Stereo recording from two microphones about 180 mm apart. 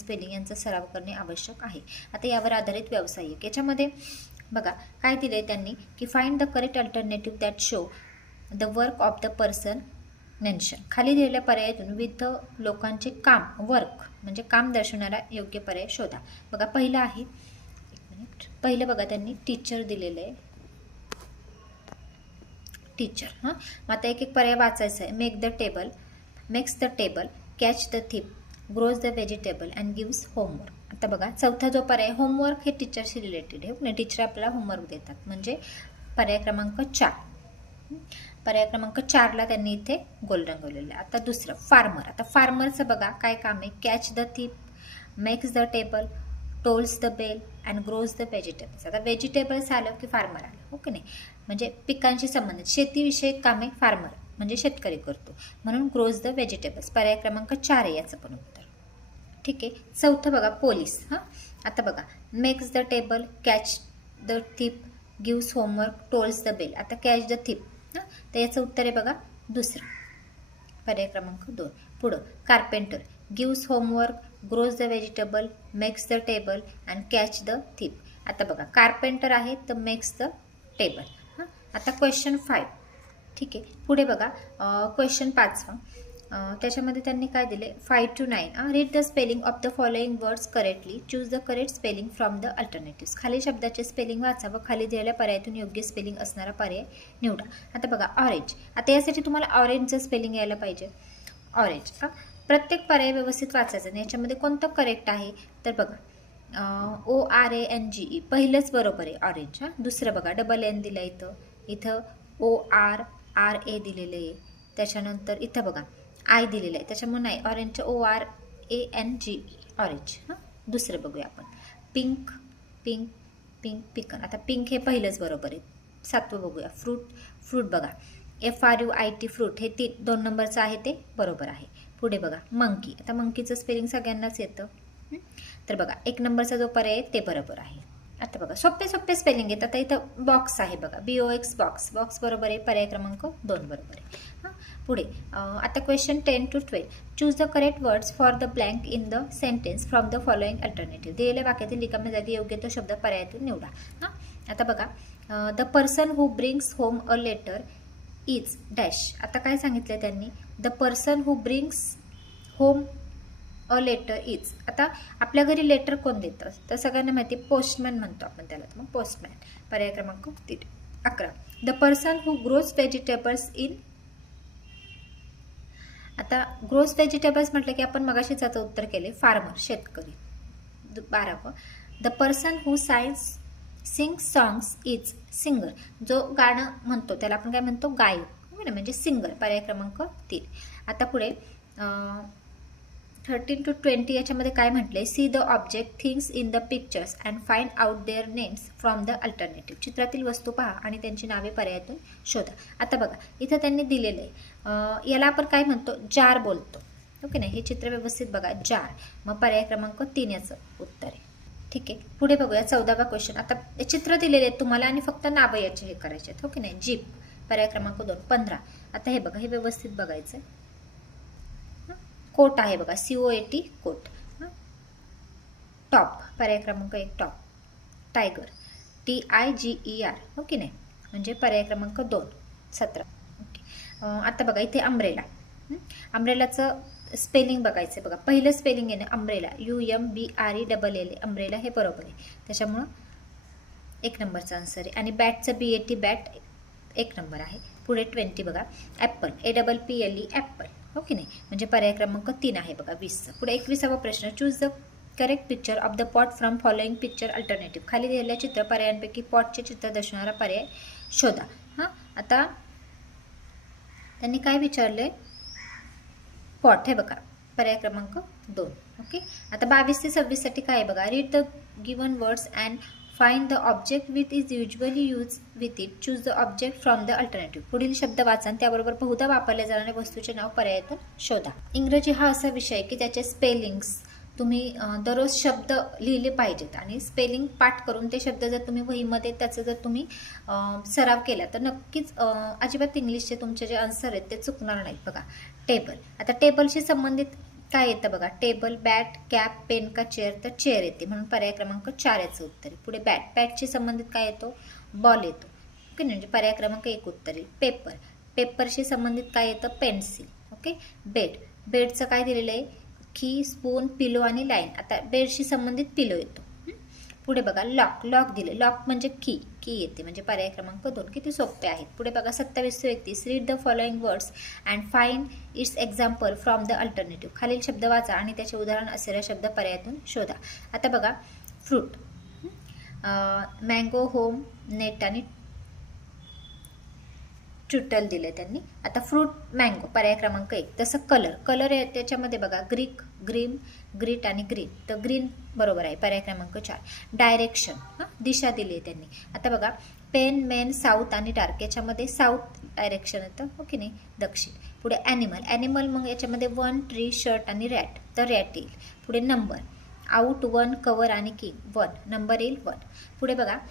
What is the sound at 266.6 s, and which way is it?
A woman's voice, 50° left (ahead or behind).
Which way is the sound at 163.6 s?
45° left (ahead or behind).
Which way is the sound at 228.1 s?
50° left (ahead or behind).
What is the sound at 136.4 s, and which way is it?
A woman's voice, 45° left (ahead or behind).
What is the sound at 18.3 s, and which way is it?
A woman's voice, 40° left (ahead or behind).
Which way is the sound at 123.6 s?
45° left (ahead or behind).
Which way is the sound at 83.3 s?
35° left (ahead or behind).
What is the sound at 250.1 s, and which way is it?
A woman's voice, 50° left (ahead or behind).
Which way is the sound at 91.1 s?
45° left (ahead or behind).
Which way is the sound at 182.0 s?
45° left (ahead or behind).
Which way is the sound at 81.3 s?
45° left (ahead or behind).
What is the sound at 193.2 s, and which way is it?
A woman's voice, 50° left (ahead or behind).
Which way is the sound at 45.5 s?
45° left (ahead or behind).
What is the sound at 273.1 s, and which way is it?
A woman's voice, 50° left (ahead or behind).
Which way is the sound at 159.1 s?
45° left (ahead or behind).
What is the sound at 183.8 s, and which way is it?
A woman's voice, 45° left (ahead or behind).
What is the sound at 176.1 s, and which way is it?
A woman's voice, 50° left (ahead or behind).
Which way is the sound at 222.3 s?
45° left (ahead or behind).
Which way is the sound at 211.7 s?
40° left (ahead or behind).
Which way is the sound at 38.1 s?
40° left (ahead or behind).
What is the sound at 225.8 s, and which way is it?
A woman's voice, 50° left (ahead or behind).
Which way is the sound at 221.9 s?
40° left (ahead or behind).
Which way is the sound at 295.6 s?
50° left (ahead or behind).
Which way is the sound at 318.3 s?
45° left (ahead or behind).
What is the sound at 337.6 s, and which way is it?
A woman's voice, 45° left (ahead or behind).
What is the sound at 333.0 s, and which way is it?
A woman's voice, 50° left (ahead or behind).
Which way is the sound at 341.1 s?
45° left (ahead or behind).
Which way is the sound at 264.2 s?
50° left (ahead or behind).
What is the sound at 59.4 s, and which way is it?
A woman's voice, 40° left (ahead or behind).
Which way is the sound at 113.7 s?
50° left (ahead or behind).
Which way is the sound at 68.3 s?
45° left (ahead or behind).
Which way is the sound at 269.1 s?
50° left (ahead or behind).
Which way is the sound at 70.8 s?
45° left (ahead or behind).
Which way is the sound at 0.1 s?
45° left (ahead or behind).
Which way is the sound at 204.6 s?
45° left (ahead or behind).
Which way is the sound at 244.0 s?
50° left (ahead or behind).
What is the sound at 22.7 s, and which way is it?
A woman's voice, 45° left (ahead or behind).